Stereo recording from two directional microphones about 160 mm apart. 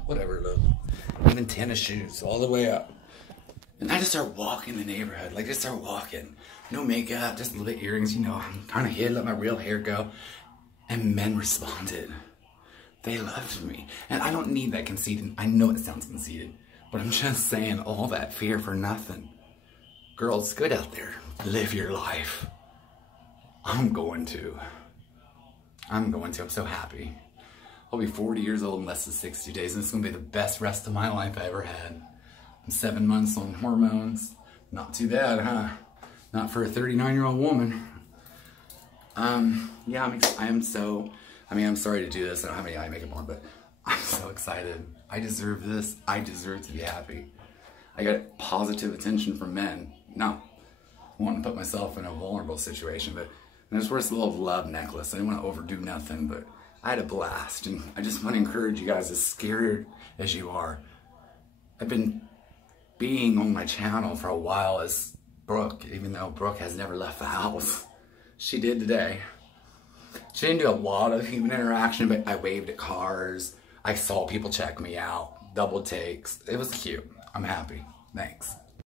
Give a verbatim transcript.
whatever, look. Even tennis shoes, all the way up. And I just start walking the neighborhood, like just start walking. No makeup, just a little bit earrings, you know, I'm kind of hid, let my real hair go. And men responded. They loved me. And I don't need that conceited. I know it sounds conceited, but I'm just saying all that fear for nothing. Girls, good out there. Live your life. I'm going to. I'm going to. I'm so happy. I'll be forty years old in less than sixty days, and it's going to be the best rest of my life I ever had. I'm seven months on hormones. Not too bad, huh? Not for a thirty-nine-year-old woman. Um, yeah, I'm ex I am so... I mean, I'm sorry to do this. I don't have any eye makeup on, but I'm so excited. I deserve this. I deserve to be happy. I got positive attention from men. Not wanting to put myself in a vulnerable situation, but this was a little love necklace. I didn't want to overdo nothing, but I had a blast. And I just want to encourage you guys, as scared as you are. I've been being on my channel for a while as Brooke, even though Brooke has never left the house. She did today. She didn't do a lot of human interaction, but I waved at cars. I saw people check me out. Double takes. It was cute. I'm happy. Thanks.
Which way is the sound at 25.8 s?
5° left (ahead or behind).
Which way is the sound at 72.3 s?
Centre (ahead or behind).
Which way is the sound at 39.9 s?
10° left (ahead or behind).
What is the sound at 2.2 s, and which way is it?
Speech, 60° left (ahead or behind).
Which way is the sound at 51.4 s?
15° left (ahead or behind).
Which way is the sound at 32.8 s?
5° left (ahead or behind).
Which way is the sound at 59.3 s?
15° left (ahead or behind).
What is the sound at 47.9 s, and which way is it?
Speech, 10° left (ahead or behind).